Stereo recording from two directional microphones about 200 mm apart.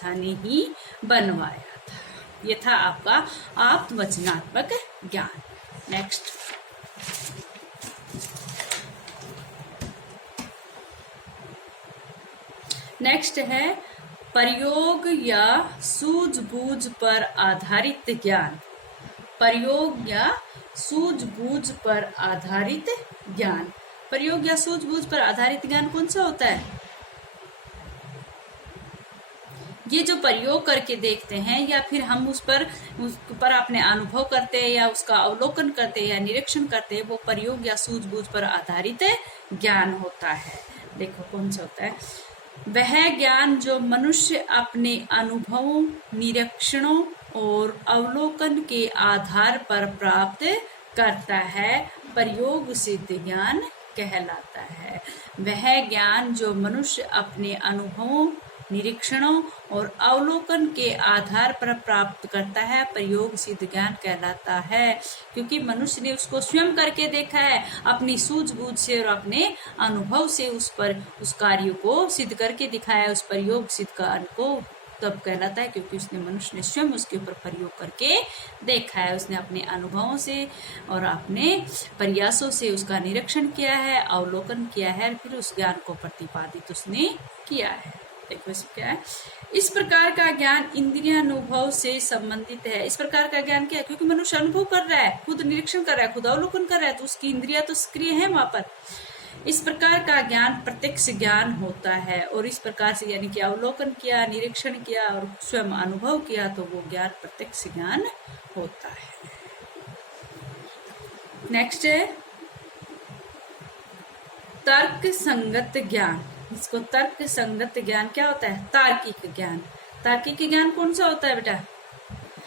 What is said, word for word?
संस्था ने ही बनवाया था। ये था आपका आत्मवचनात्मक ज्ञान। नेक्स्ट, नेक्स्ट है प्रयोग या सूझबूझ पर आधारित ज्ञान। प्रयोग या सूझबूझ पर आधारित ज्ञान। प्रयोग या सूझबूझ पर आधारित ज्ञान कौन सा होता है? ये जो प्रयोग करके देखते हैं या फिर हम उस पर उस पर अपने अनुभव करते हैं या उसका अवलोकन करते हैं या निरीक्षण करते हैं, वो प्रयोग या सूझबूझ पर आधारित ज्ञान होता है। देखो कौन सा होता है? वह ज्ञान जो मनुष्य अपने अनुभवों, निरीक्षणों और अवलोकन के आधार पर प्राप्त करता है, प्रयोग सिद्ध ज्ञान कहलाता है। वह ज्ञान जो मनुष्य अपने अनुभवों, निरीक्षणों और अवलोकन के आधार पर प्राप्त करता है, प्रयोग सिद्ध ज्ञान कहलाता है। क्योंकि मनुष्य ने उसको स्वयं करके देखा है, अपनी सूझबूझ से और अपने अनुभव से उस पर उस कार्य को सिद्ध करके दिखाया, उस प्रयोग सिद्ध कार्य को तब कहलाता है क्योंकि उसने मनुष्य ने स्वयं उसके ऊपर प्रयोग करके देखा है। उसने अपने अनुभवों से और अपने प्रयासों से उसका निरीक्षण किया है, अवलोकन किया है, फिर उस ज्ञान को प्रतिपादित उसने किया है। देखो इसे क्या है? इस प्रकार का ज्ञान इंद्रिय अनुभव से संबंधित है। इस प्रकार का ज्ञान क्या है? क्योंकि मनुष्य अनुभव कर रहा है, खुद निरीक्षण कर रहा है, खुद अवलोकन कर रहा है, तो उसकी इंद्रियां तो सक्रिय है वहां पर। इस प्रकार का ज्ञान प्रत्यक्ष ज्ञान होता है और इस प्रकार से यानी कि अवलोकन किया, निरीक्षण किया और स्वयं अनुभव किया तो वो ज्ञान प्रत्यक्ष ज्ञान होता है। नेक्स्ट है तर्क संगत ज्ञान। इसको तर्क संगत ज्ञान क्या होता है? तार्किक ज्ञान। तार्किक ज्ञान कौन सा होता है बेटा?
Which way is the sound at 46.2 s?
60° right (ahead or behind).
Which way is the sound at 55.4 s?
60° right (ahead or behind).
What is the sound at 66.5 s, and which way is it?
A woman's voice, 65° right (ahead or behind).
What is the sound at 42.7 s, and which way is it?
A woman's voice, 60° right (ahead or behind).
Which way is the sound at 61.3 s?
60° right (ahead or behind).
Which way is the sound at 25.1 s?
60° right (ahead or behind).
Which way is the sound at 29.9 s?
60° right (ahead or behind).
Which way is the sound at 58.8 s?
60° right (ahead or behind).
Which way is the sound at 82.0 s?
65° right (ahead or behind).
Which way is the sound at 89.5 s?
60° right (ahead or behind).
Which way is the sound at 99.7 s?
60° right (ahead or behind).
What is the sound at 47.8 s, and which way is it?
A woman's voice, 60° right (ahead or behind).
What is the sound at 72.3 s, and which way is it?
A woman's voice, 65° right (ahead or behind).